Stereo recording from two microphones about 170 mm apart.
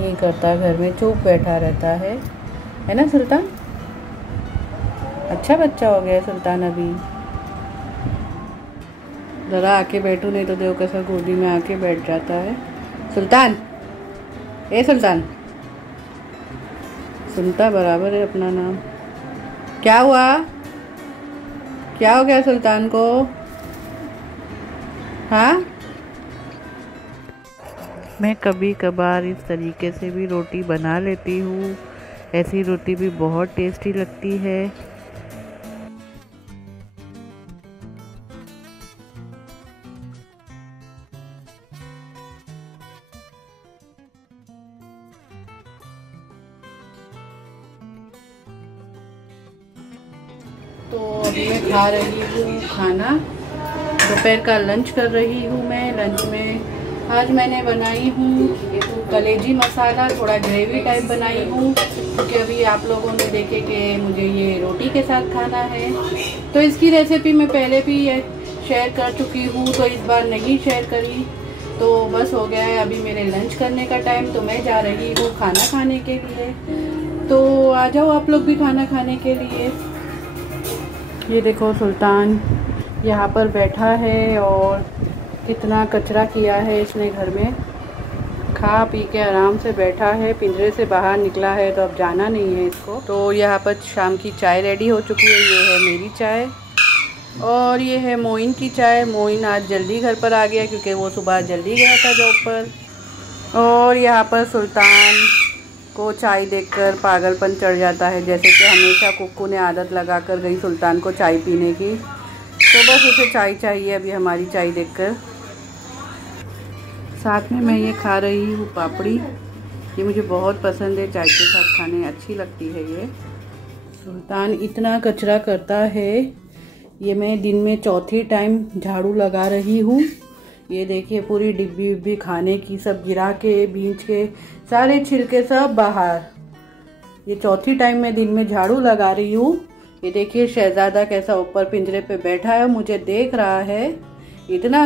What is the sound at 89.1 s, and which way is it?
A woman's voice, 10° right (ahead or behind).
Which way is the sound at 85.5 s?
15° right (ahead or behind).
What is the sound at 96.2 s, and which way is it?
Speech, 5° right (ahead or behind).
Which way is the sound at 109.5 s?
10° right (ahead or behind).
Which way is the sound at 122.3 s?
5° left (ahead or behind).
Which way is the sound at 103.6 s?
15° right (ahead or behind).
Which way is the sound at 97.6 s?
5° right (ahead or behind).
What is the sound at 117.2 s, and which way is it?
A woman's voice, 5° left (ahead or behind).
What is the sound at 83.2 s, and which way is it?
A woman's voice, 15° right (ahead or behind).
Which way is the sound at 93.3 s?
Centre (ahead or behind).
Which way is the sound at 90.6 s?
5° right (ahead or behind).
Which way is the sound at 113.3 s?
10° right (ahead or behind).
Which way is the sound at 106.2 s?
15° right (ahead or behind).